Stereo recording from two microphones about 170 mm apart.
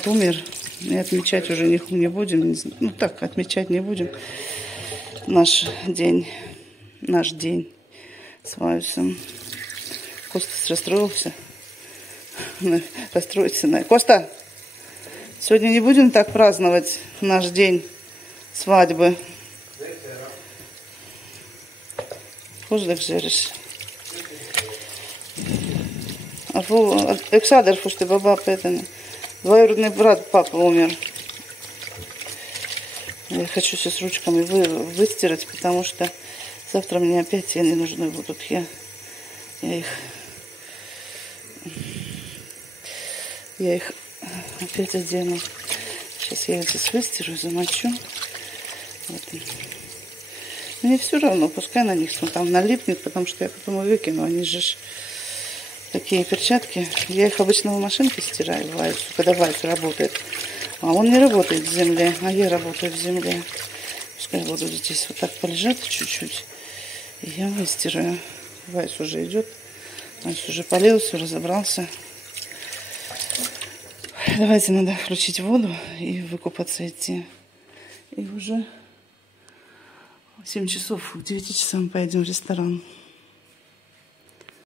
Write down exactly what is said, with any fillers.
Умер. И отмечать уже не, не будем. Ну так, отмечать не будем. Наш день. Наш день с Вайсом. Костас расстроился. Расстроится. Коста, сегодня не будем так праздновать наш день свадьбы. Фуждак жереш. А фу, Александр фушты баба петаны. Двоюродный брат папа умер. Я хочу сейчас ручками вы, выстирать, потому что завтра мне опять они нужны будут. Я, я их... Я их опять одену. Сейчас я здесь выстираю, замочу. Вот. Мне все равно, пускай на них там налипнет, потому что я потом выкину. Они же такие перчатки. Я их обычно в машинке стираю, Вайсу, когда Вайс работает. А он не работает в земле, а я работаю в земле. Пускай будут здесь вот так полежать чуть-чуть. И я выстираю. Вайс уже идет. Вайс уже полил, все разобрался. Давайте надо включить воду и выкупаться идти. И уже семь часов, к девяти часам пойдем в ресторан.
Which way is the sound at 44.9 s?
10° left (ahead or behind).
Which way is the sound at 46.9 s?
5° left (ahead or behind).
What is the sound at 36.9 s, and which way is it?
Speech, 5° left (ahead or behind).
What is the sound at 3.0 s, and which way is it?
Speech, 5° left (ahead or behind).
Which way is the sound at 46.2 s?
15° right (ahead or behind).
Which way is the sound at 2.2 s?
15° left (ahead or behind).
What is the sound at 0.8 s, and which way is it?
Speech, centre (ahead or behind).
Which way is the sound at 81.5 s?
40° left (ahead or behind).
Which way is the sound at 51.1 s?
5° left (ahead or behind).